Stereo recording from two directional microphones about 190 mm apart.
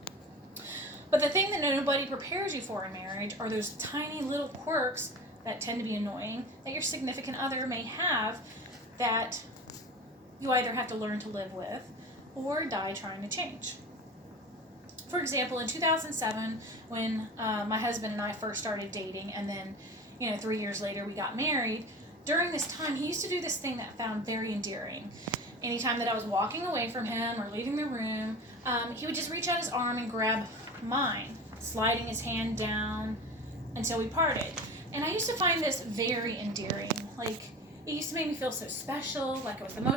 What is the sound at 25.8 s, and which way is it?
A woman's voice, 15° right (ahead or behind).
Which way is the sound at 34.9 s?
15° right (ahead or behind).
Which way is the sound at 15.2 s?
15° right (ahead or behind).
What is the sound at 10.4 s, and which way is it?
A woman's voice, 15° right (ahead or behind).